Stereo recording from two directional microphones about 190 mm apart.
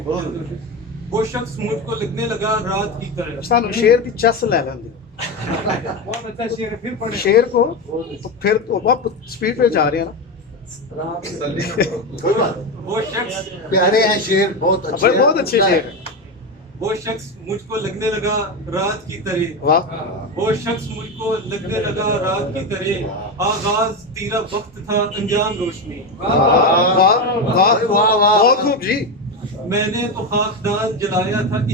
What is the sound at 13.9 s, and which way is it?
Speech, 50° left (ahead or behind).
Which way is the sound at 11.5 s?
55° left (ahead or behind).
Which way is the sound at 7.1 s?
55° left (ahead or behind).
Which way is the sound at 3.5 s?
55° left (ahead or behind).